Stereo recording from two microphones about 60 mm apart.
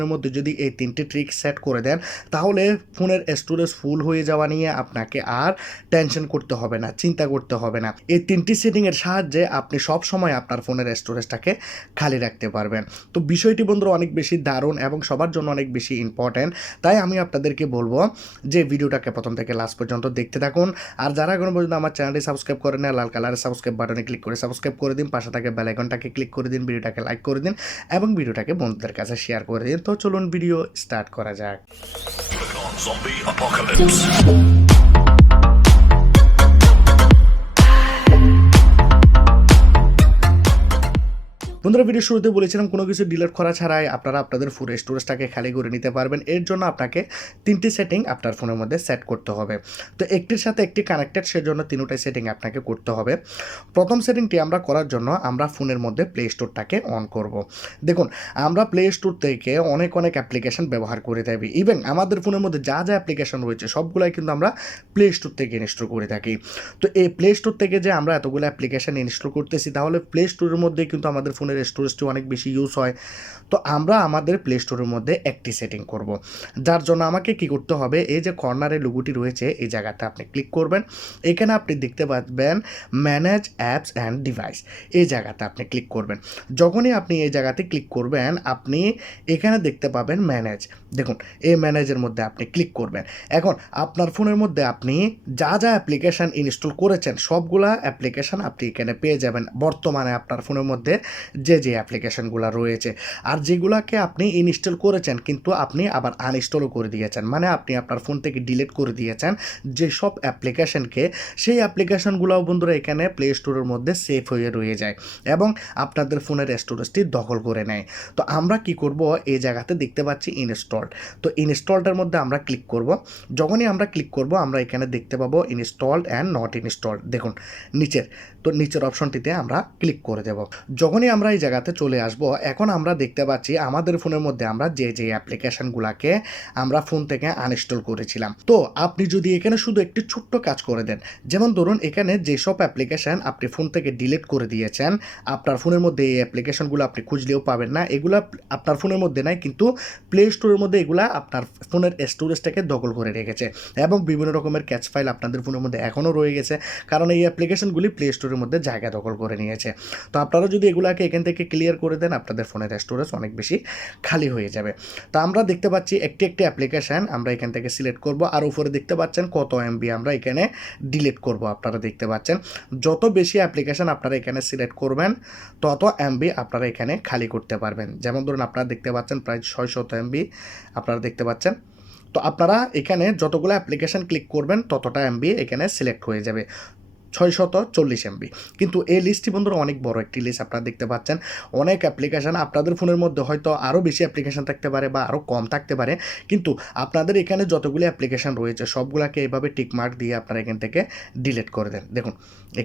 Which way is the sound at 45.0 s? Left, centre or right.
Right.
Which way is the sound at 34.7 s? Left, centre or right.
Centre.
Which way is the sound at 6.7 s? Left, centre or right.
Right.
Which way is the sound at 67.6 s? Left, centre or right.
Right.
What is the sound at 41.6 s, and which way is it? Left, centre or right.
Speech, right.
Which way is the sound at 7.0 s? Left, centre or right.
Right.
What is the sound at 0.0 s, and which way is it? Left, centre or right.
Speech, centre.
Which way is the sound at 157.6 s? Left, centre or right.
Right.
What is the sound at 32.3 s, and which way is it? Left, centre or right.
Speech, centre.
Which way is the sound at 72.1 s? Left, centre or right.
Right.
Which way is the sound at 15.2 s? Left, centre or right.
Right.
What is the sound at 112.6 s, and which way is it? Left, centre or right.
Speech, right.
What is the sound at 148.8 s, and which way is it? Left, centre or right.
Speech, centre.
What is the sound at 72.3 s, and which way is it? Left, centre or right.
Speech, right.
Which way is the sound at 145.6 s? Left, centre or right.
Right.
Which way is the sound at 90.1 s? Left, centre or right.
Right.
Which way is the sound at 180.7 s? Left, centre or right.
Right.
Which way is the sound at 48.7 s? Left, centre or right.
Right.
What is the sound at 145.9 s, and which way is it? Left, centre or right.
Speech, right.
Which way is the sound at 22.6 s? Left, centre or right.
Right.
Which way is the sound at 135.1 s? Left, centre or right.
Right.